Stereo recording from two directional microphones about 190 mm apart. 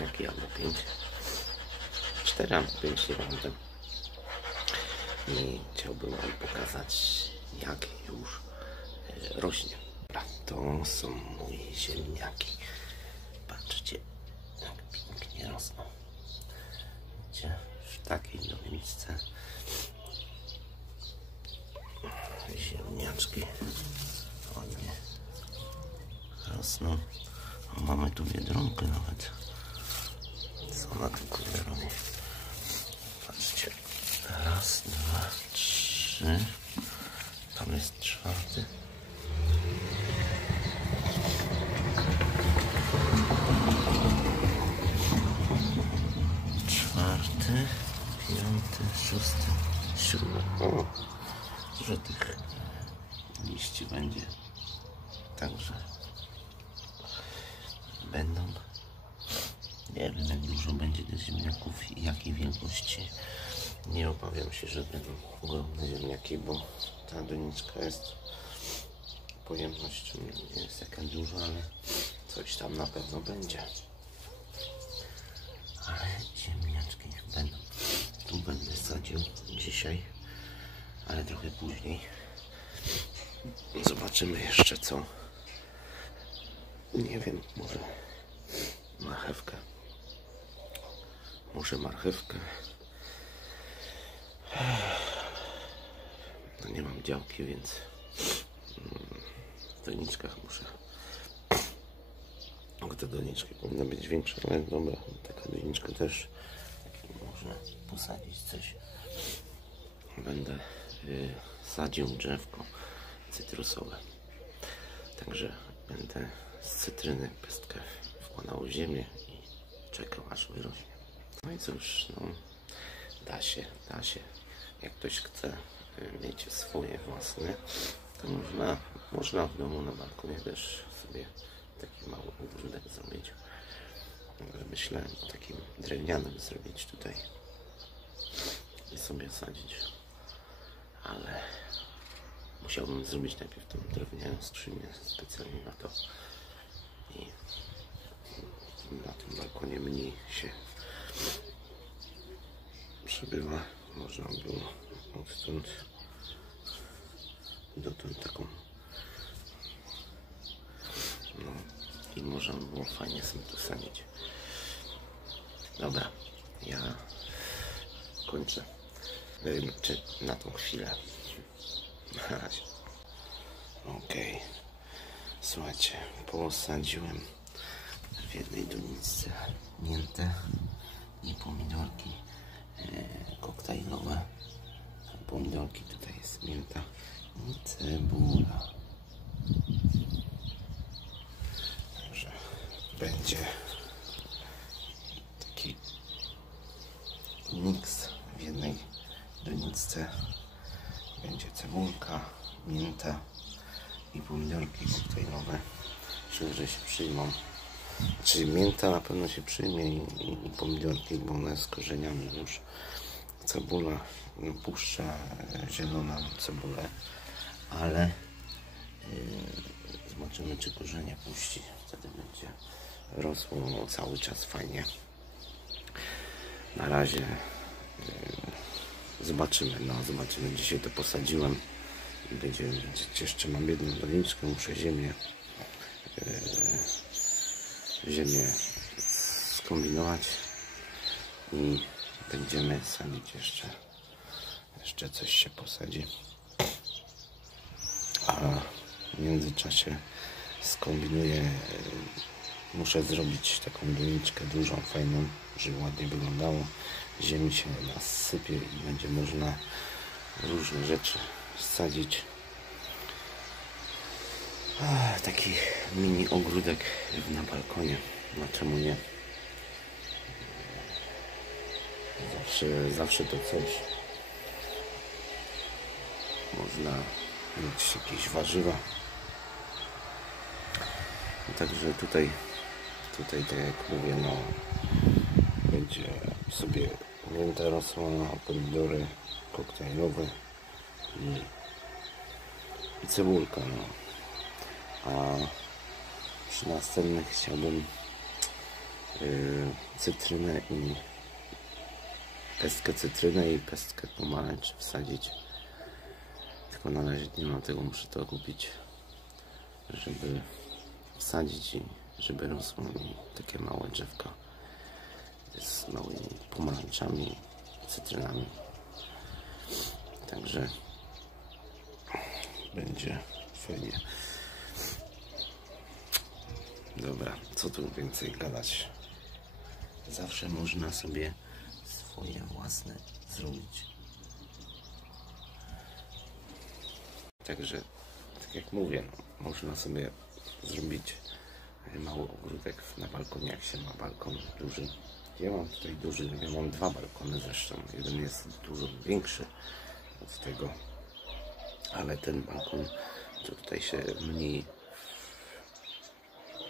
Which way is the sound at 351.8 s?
10° right (ahead or behind).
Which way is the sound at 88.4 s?
15° left (ahead or behind).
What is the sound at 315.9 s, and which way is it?
Speech, 20° right (ahead or behind).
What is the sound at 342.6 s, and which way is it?
Speech, 10° right (ahead or behind).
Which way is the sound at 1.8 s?
25° left (ahead or behind).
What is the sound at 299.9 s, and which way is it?
Speech, 15° right (ahead or behind).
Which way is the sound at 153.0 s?
5° left (ahead or behind).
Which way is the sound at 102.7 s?
10° right (ahead or behind).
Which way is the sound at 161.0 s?
Centre (ahead or behind).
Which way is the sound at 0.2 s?
10° right (ahead or behind).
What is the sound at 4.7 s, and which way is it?
Scratch, 5° right (ahead or behind).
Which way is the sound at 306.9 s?
20° right (ahead or behind).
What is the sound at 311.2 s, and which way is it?
Speech, 20° right (ahead or behind).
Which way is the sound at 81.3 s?
Centre (ahead or behind).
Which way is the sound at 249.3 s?
10° right (ahead or behind).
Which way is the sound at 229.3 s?
5° right (ahead or behind).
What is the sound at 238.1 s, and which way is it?
Speech, 10° right (ahead or behind).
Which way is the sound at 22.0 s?
5° right (ahead or behind).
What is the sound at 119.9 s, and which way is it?
Speech, 15° right (ahead or behind).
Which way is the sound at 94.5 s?
5° right (ahead or behind).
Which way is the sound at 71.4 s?
5° left (ahead or behind).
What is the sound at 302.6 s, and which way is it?
Speech, 15° right (ahead or behind).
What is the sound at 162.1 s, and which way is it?
Speech, 5° right (ahead or behind).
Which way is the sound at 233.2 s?
5° right (ahead or behind).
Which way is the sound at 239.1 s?
15° right (ahead or behind).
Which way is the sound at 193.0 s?
5° right (ahead or behind).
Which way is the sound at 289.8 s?
15° right (ahead or behind).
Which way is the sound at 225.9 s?
5° right (ahead or behind).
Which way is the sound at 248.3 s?
5° left (ahead or behind).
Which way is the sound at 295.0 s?
15° right (ahead or behind).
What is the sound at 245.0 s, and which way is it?
Speech, 5° right (ahead or behind).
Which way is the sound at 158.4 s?
10° right (ahead or behind).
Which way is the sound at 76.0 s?
5° left (ahead or behind).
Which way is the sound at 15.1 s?
5° right (ahead or behind).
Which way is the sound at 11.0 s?
Centre (ahead or behind).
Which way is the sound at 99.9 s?
15° right (ahead or behind).